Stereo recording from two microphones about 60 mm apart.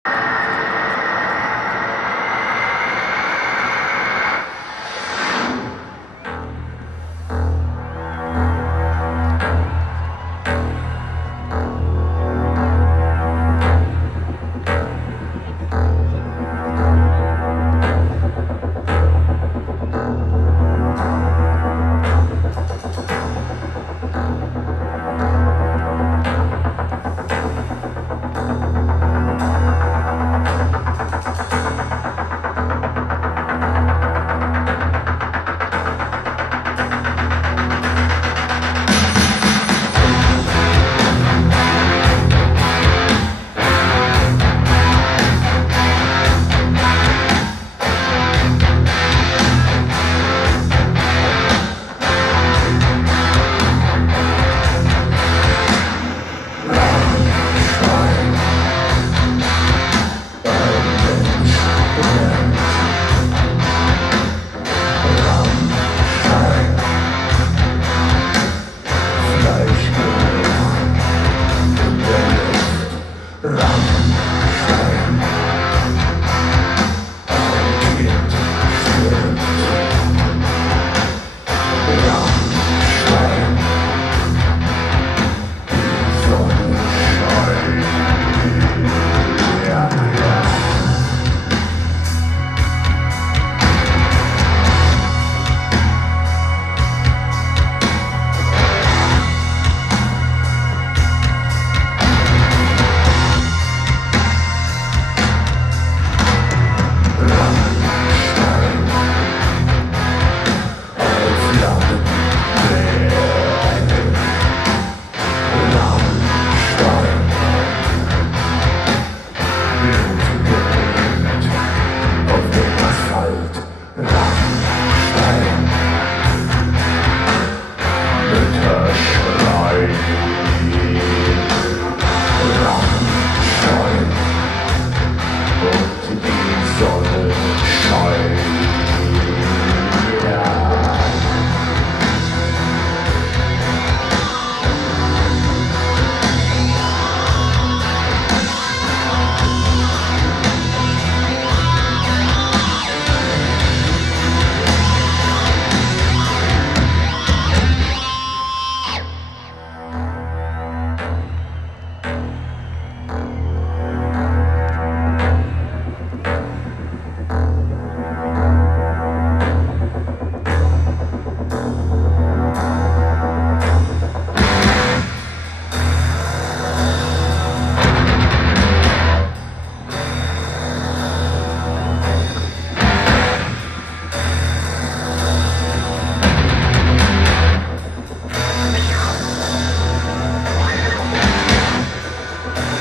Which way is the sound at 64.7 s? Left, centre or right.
Centre.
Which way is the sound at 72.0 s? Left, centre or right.
Centre.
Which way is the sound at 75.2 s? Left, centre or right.
Centre.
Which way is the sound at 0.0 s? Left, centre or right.
Left.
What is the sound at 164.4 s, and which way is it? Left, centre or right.
Music, centre.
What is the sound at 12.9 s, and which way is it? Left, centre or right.
Music, centre.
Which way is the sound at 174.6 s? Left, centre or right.
Left.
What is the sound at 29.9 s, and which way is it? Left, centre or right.
Music, right.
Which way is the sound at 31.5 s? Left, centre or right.
Left.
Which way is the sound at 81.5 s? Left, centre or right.
Centre.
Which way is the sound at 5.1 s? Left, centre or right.
Centre.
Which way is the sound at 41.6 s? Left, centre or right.
Left.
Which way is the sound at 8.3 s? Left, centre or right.
Centre.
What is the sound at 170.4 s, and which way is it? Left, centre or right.
Music, left.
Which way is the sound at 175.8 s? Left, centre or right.
Centre.